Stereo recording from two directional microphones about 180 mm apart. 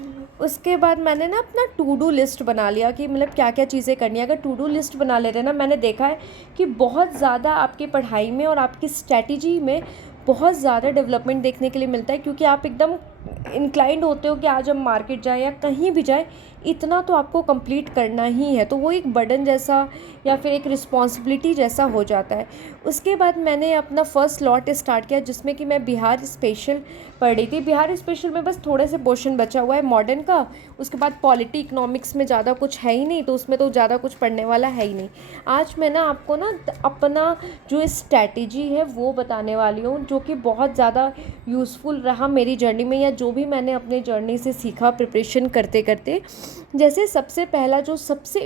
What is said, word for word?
उसके बाद मैंने ना अपना टू डू लिस्ट बना लिया कि मतलब क्या क्या चीज़ें करनी है। अगर टू डू लिस्ट बना लेते हैं ना, मैंने देखा है कि बहुत ज़्यादा आपकी पढ़ाई में और आपकी स्ट्रैटेजी में बहुत ज़्यादा डेवलपमेंट देखने के लिए मिलता है, क्योंकि आप एकदम इंक्लाइंड होते हो कि आज हम मार्केट जाएं या कहीं भी जाएं, इतना तो आपको कंप्लीट करना ही है। तो वो एक बर्डन जैसा या फिर एक रिस्पॉन्सिबिलिटी जैसा हो जाता है। उसके बाद मैंने अपना फर्स्ट स्लॉट स्टार्ट किया, जिसमें कि मैं बिहार स्पेशल पढ़ रही थी। बिहार स्पेशल में बस थोड़े से पोर्शन बचा हुआ है मॉडर्न का, उसके बाद पॉलिटी इकोनॉमिक्स में ज़्यादा कुछ है ही नहीं, तो उसमें तो ज़्यादा कुछ पढ़ने वाला है ही नहीं। आज मैं ना आपको ना अपना जो स्ट्रैटेजी है वो बताने वाली हूँ, जो कि बहुत ज़्यादा यूज़फुल रहा मेरी जर्नी में, या जो भी मैंने अपने जर्नी से सीखा प्रिपरेशन करते करते। जैसे सबसे पहला जो सबसे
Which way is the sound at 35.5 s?
35° right (ahead or behind).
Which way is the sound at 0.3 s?
40° right (ahead or behind).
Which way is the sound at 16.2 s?
35° right (ahead or behind).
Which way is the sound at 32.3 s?
45° right (ahead or behind).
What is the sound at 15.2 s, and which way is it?
A woman's voice, 30° right (ahead or behind).